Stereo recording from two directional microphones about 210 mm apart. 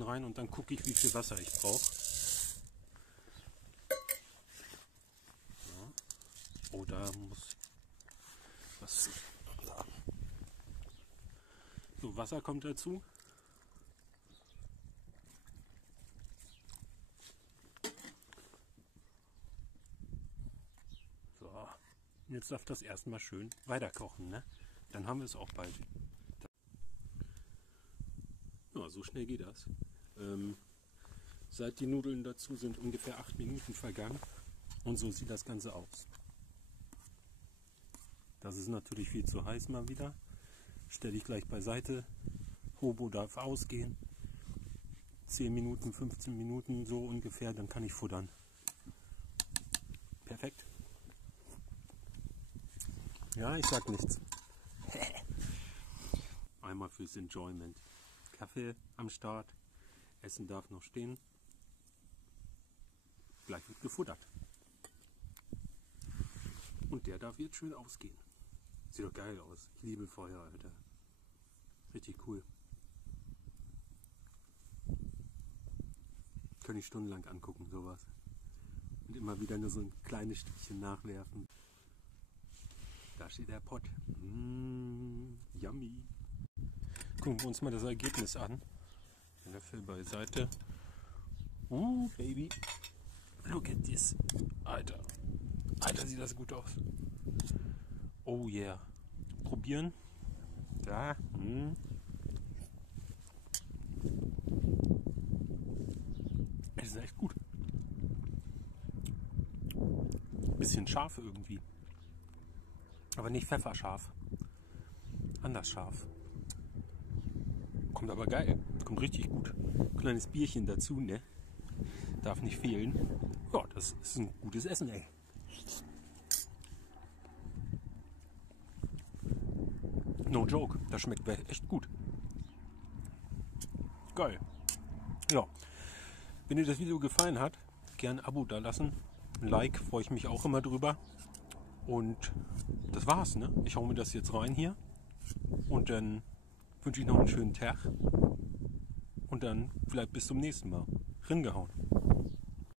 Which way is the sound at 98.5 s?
5° right (ahead or behind).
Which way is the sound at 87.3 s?
5° left (ahead or behind).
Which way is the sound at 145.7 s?
10° right (ahead or behind).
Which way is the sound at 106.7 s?
10° right (ahead or behind).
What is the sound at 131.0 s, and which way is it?
Speech, 5° right (ahead or behind).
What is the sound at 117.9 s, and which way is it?
Speech, 5° right (ahead or behind).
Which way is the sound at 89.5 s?
Centre (ahead or behind).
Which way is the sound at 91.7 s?
5° right (ahead or behind).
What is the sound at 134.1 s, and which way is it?
Speech, 5° right (ahead or behind).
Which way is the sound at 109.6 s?
10° right (ahead or behind).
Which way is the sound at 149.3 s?
5° right (ahead or behind).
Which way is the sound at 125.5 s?
30° right (ahead or behind).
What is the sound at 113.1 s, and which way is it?
Speech, 10° right (ahead or behind).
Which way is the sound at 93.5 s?
5° right (ahead or behind).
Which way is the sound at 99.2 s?
5° right (ahead or behind).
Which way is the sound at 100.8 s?
5° right (ahead or behind).